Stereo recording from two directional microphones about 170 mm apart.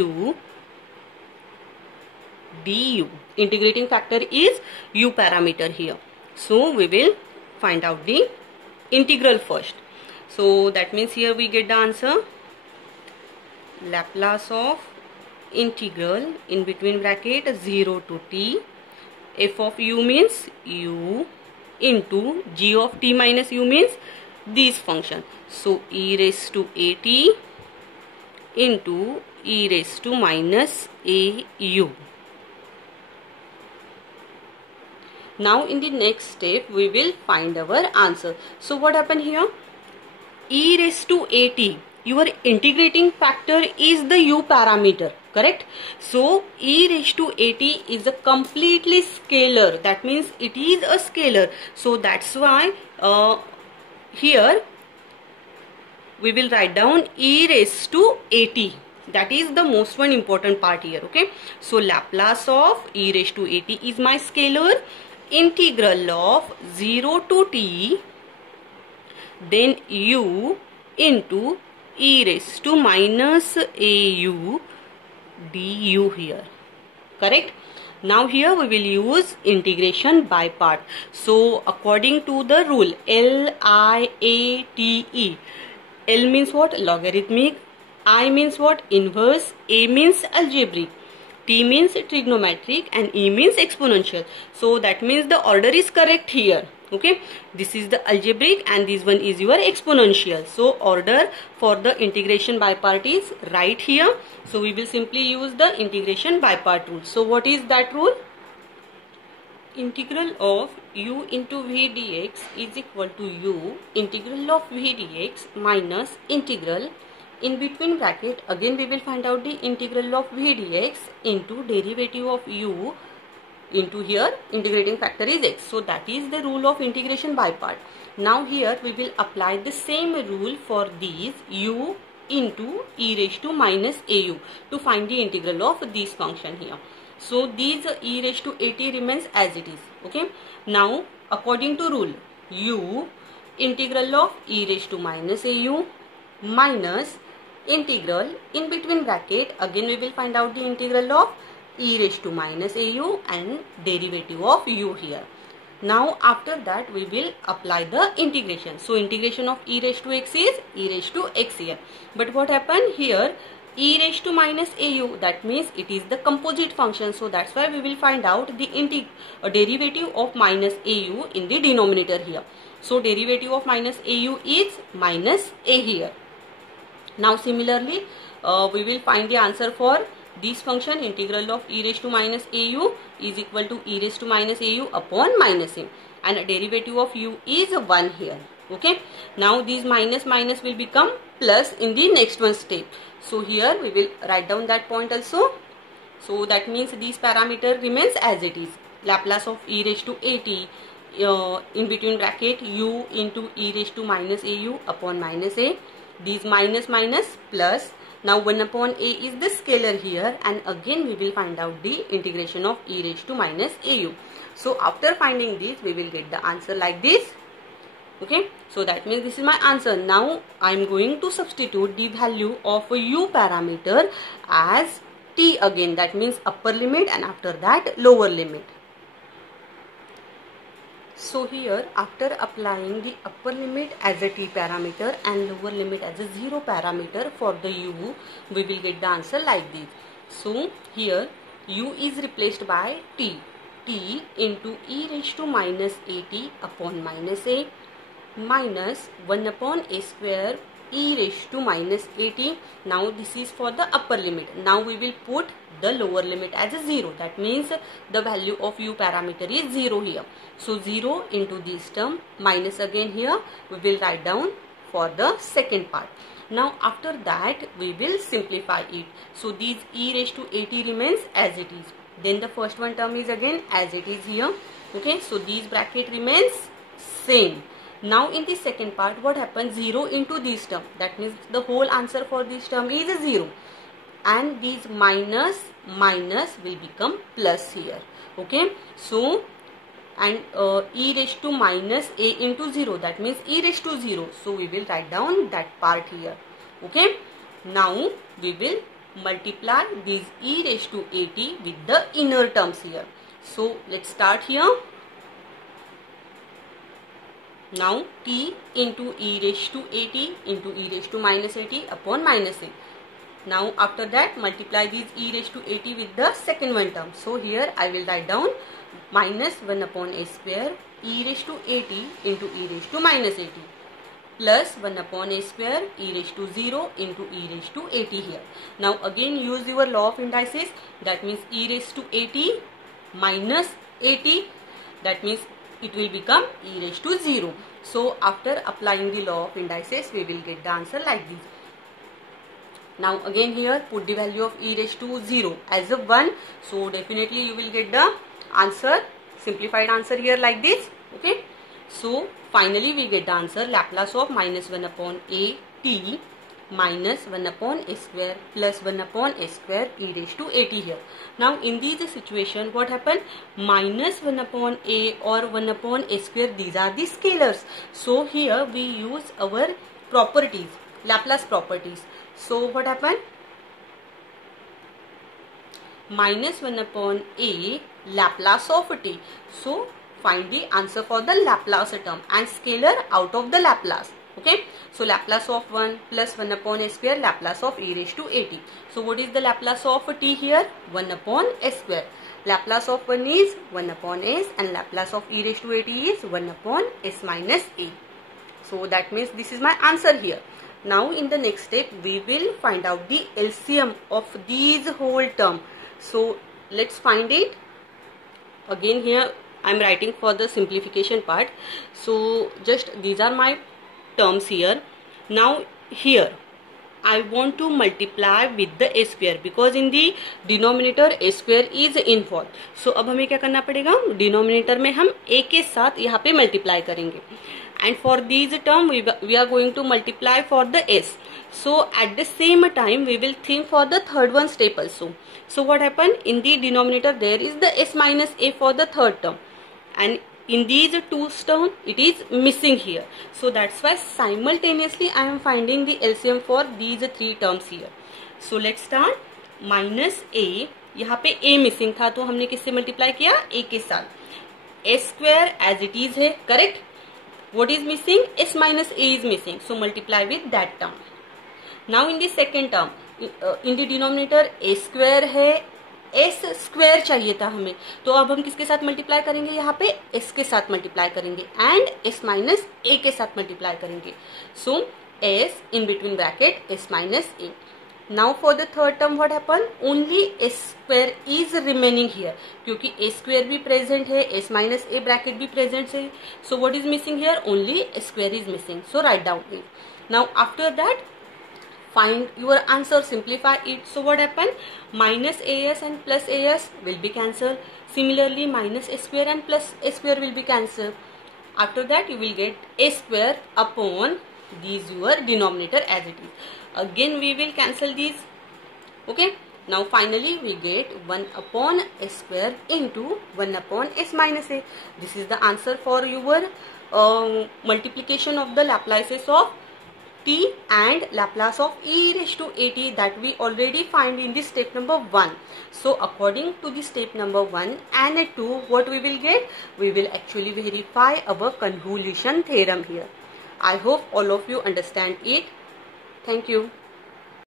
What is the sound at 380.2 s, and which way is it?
A woman's voice, 25° left (ahead or behind).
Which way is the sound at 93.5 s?
50° left (ahead or behind).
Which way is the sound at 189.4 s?
30° left (ahead or behind).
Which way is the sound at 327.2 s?
25° left (ahead or behind).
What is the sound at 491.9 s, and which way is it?
A woman's voice, 25° left (ahead or behind).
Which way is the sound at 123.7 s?
25° left (ahead or behind).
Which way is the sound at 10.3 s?
60° left (ahead or behind).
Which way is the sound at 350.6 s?
20° left (ahead or behind).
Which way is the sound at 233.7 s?
20° left (ahead or behind).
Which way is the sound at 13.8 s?
60° left (ahead or behind).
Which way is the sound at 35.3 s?
30° left (ahead or behind).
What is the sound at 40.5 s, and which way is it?
A woman's voice, 45° left (ahead or behind).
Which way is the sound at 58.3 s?
40° left (ahead or behind).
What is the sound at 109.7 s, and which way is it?
Speech, 35° left (ahead or behind).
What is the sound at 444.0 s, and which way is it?
A woman's voice, 30° left (ahead or behind).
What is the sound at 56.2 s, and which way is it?
Speech, 55° left (ahead or behind).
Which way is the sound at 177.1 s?
30° left (ahead or behind).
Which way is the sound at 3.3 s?
30° left (ahead or behind).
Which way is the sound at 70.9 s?
50° left (ahead or behind).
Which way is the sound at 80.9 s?
55° left (ahead or behind).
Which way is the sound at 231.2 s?
25° left (ahead or behind).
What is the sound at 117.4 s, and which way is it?
A woman's voice, 25° left (ahead or behind).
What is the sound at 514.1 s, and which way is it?
Speech, 15° left (ahead or behind).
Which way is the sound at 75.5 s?
50° left (ahead or behind).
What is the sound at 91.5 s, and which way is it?
Speech, 45° left (ahead or behind).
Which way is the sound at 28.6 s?
50° left (ahead or behind).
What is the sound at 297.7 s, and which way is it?
A woman's voice, 20° left (ahead or behind).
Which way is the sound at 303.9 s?
25° left (ahead or behind).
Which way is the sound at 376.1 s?
25° left (ahead or behind).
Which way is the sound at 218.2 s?
30° left (ahead or behind).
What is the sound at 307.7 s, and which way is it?
Speech, 30° left (ahead or behind).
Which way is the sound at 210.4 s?
20° left (ahead or behind).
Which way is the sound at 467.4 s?
30° left (ahead or behind).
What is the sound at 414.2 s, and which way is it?
Speech, 40° left (ahead or behind).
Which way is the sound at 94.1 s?
40° left (ahead or behind).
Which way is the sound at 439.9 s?
40° left (ahead or behind).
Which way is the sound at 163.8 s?
35° left (ahead or behind).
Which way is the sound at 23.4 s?
50° left (ahead or behind).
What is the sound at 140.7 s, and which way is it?
Speech, 30° left (ahead or behind).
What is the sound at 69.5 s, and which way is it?
A woman's voice, 50° left (ahead or behind).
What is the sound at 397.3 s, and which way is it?
A woman's voice, 15° left (ahead or behind).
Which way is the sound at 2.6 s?
50° left (ahead or behind).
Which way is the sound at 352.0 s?
30° left (ahead or behind).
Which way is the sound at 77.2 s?
35° left (ahead or behind).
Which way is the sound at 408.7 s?
25° left (ahead or behind).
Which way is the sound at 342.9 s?
25° left (ahead or behind).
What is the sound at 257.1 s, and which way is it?
A woman's voice, 30° left (ahead or behind).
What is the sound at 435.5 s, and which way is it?
Speech, 40° left (ahead or behind).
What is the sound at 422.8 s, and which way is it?
A woman's voice, 45° left (ahead or behind).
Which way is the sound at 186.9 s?
30° left (ahead or behind).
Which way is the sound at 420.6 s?
30° left (ahead or behind).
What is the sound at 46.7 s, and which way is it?
Speech, 50° left (ahead or behind).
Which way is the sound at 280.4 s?
20° left (ahead or behind).